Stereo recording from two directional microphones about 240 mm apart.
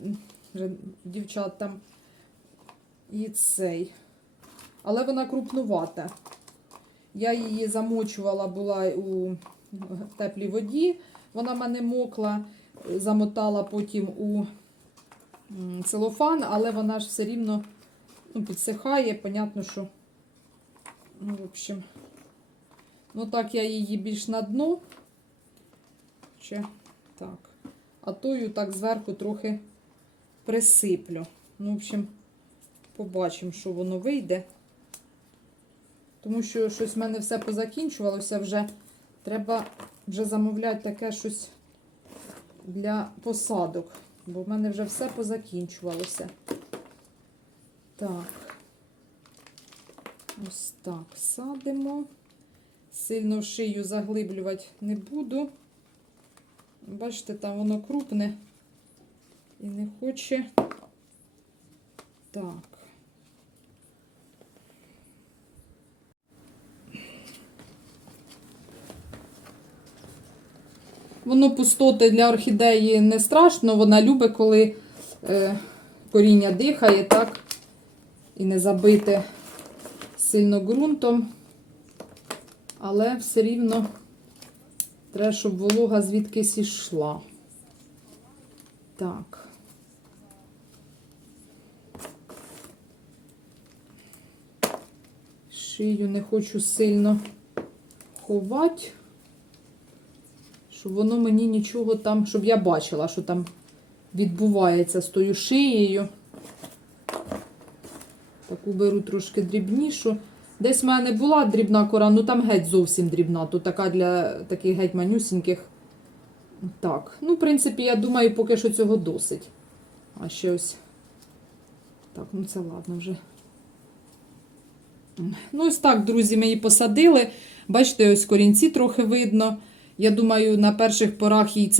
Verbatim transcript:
дівчатам. І цей. Але вона крупнувата. Я її замочувала була у теплій воді. Вона в мене мокла. Замотала потім у целофан, але вона ж все рівно ну, підсихає. Понятно, що, ну, в общем, ну так я її більш на дно. Ще так. А тою так зверху трохи присиплю. Ну, в общем, побачимо, що воно вийде. Тому що щось в мене все позакінчувалося вже. Треба вже замовляти таке щось для посадок. Бо в мене вже все позакінчувалося. Так. Ось так садимо. Сильно в шию заглиблювати не буду. Бачите, там воно крупне і не хоче. Так. Воно пустоти для орхідеї не страшно, вона любить, коли е, коріння дихає, так, і не забите сильно ґрунтом. Але все рівно треба, щоб волога звідкись ішла. Так. Шию не хочу сильно ховати, щоб воно мені нічого там, щоб я бачила, що там відбувається з тою шиєю. Таку беру трошки дрібнішу. Десь в мене була дрібна кора, ну там геть зовсім дрібна, то така для таких геть манюсіньких. Так, ну в принципі, я думаю, поки що цього досить. А ще ось, так, ну це ладно вже. Ну ось так, друзі, ми її посадили. Бачите, ось корінці трохи видно. Я думаю, на перших порах їй це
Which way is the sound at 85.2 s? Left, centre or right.
Centre.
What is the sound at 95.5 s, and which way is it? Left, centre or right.
Speech, centre.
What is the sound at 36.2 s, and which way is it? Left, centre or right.
Speech, centre.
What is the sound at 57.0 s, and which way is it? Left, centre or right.
Speech, right.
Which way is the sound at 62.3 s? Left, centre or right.
Right.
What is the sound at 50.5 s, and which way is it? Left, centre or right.
Speech, right.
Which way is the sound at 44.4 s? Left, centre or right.
Centre.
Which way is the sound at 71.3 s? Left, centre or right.
Right.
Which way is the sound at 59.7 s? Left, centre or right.
Right.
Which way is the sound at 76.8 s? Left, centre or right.
Centre.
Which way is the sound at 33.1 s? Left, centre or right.
Right.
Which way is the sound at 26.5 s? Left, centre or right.
Right.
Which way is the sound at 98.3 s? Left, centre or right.
Centre.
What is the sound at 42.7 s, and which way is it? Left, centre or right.
Speech, centre.